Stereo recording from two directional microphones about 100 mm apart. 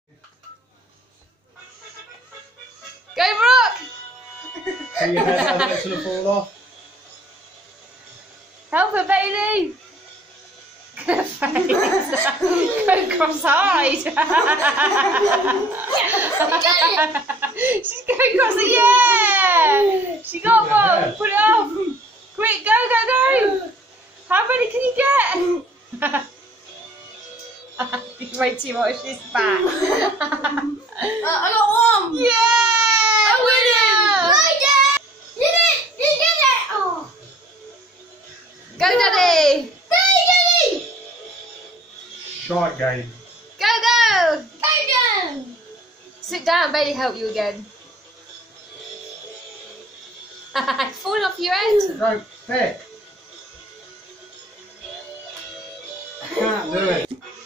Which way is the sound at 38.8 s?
5° left (ahead or behind).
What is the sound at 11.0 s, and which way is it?
A woman's voice, 15° right (ahead or behind).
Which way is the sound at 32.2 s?
10° right (ahead or behind).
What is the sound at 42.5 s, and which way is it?
A woman's voice, 5° left (ahead or behind).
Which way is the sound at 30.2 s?
15° right (ahead or behind).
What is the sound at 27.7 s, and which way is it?
Music, 20° right (ahead or behind).